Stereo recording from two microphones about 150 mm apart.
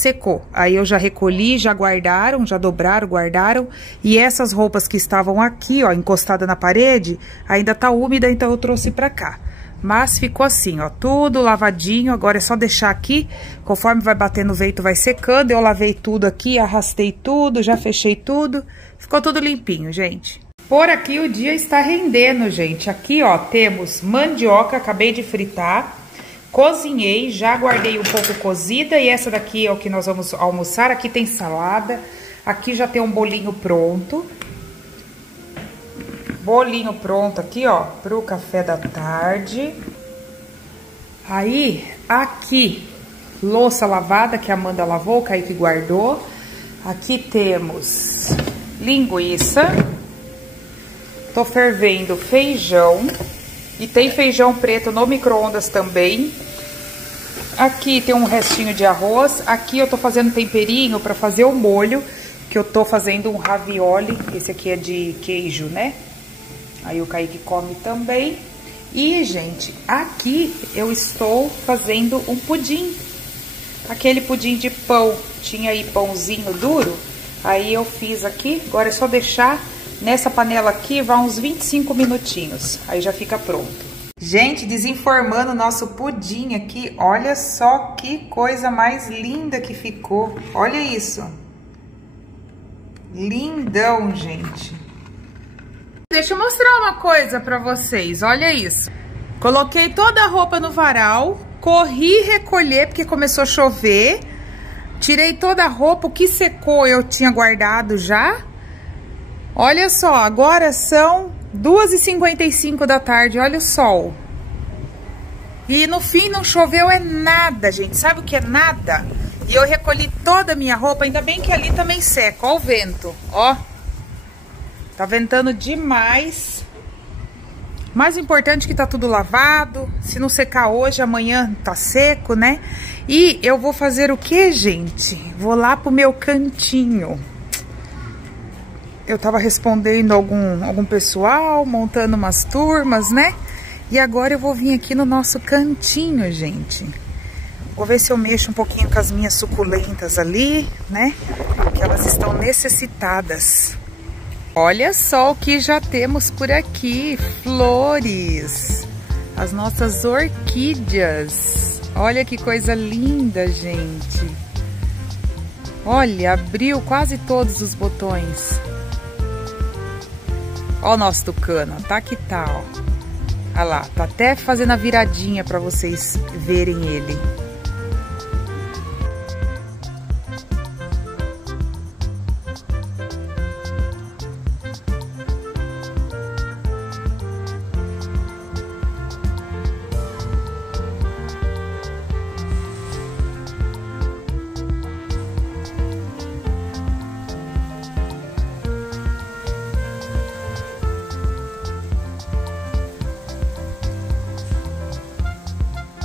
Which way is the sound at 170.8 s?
10° right (ahead or behind).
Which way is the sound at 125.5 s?
40° right (ahead or behind).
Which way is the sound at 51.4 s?
15° right (ahead or behind).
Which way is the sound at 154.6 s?
10° right (ahead or behind).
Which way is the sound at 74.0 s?
5° right (ahead or behind).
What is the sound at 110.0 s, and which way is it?
A woman's voice, 30° right (ahead or behind).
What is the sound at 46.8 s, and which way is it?
A woman's voice, 20° right (ahead or behind).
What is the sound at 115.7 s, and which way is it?
Speech, 25° right (ahead or behind).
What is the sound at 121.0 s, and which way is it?
A woman's voice, 35° right (ahead or behind).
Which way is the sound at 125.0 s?
25° right (ahead or behind).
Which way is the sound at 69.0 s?
20° right (ahead or behind).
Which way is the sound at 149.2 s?
25° right (ahead or behind).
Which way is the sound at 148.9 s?
Centre (ahead or behind).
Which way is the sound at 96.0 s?
15° right (ahead or behind).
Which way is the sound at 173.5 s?
10° right (ahead or behind).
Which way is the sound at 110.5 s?
20° right (ahead or behind).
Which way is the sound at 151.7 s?
15° right (ahead or behind).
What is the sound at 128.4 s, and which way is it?
A woman's voice, 15° right (ahead or behind).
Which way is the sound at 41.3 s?
15° right (ahead or behind).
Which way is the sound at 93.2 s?
5° right (ahead or behind).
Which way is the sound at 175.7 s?
20° right (ahead or behind).